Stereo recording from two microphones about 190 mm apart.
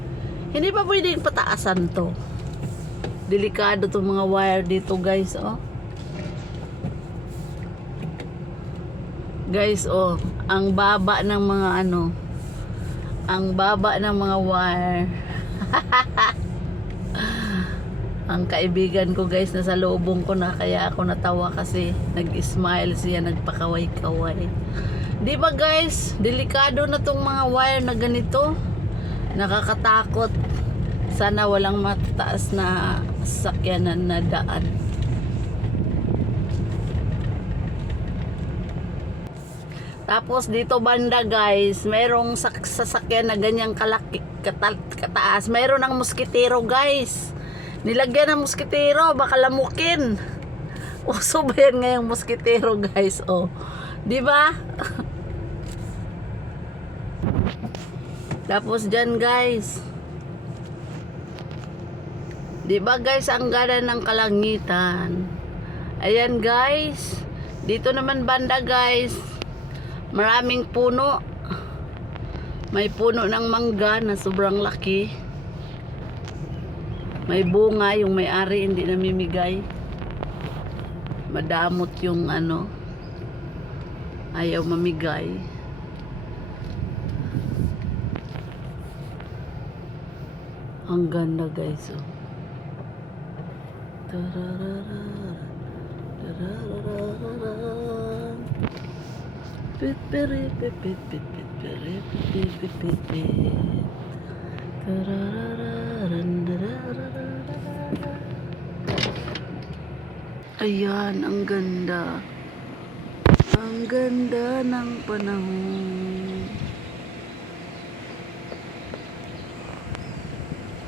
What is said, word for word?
Hindi pa pwedeng pataasan to. Delikado to mga wire dito guys, oh. Guys, oh, ang baba ng mga ano, ang baba ng mga wire. Ang kaibigan ko guys, nasa lobong ko na, kaya ako natawa kasi nag-smile siya, nagpakaway-kaway. Di ba guys, delikado na tong mga wire na ganito. Nakakatakot. Sana walang matataas na sakyanan na daan. Tapos dito banda guys, mayroong sasakyan na ganyang kalaki, kata, kataas. Mayroon ng moskitero guys. Nilagyan ng moskitero, baka lamukin. Uso ba yan ngayong moskitero guys? Oh, di ba? Tapos dyan guys, di ba guys, ang ganda ng kalangitan. Ayan guys, dito naman banda guys, maraming puno. May puno ng mangga na sobrang laki. May bunga, yung may-ari hindi namimigay. Madamot yung ano, ayaw mamigay. Ang ganda guys, oh. Ayan, ang ganda. Ang ganda ng panahon.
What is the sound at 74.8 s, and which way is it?
Speech, centre (ahead or behind).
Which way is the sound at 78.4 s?
5° left (ahead or behind).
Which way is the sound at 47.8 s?
5° right (ahead or behind).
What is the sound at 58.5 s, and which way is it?
Speech, 25° right (ahead or behind).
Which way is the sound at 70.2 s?
25° right (ahead or behind).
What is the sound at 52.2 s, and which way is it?
Speech, 15° right (ahead or behind).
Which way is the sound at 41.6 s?
35° right (ahead or behind).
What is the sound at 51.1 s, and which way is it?
Speech, centre (ahead or behind).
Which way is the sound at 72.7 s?
25° right (ahead or behind).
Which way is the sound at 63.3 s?
20° right (ahead or behind).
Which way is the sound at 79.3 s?
35° right (ahead or behind).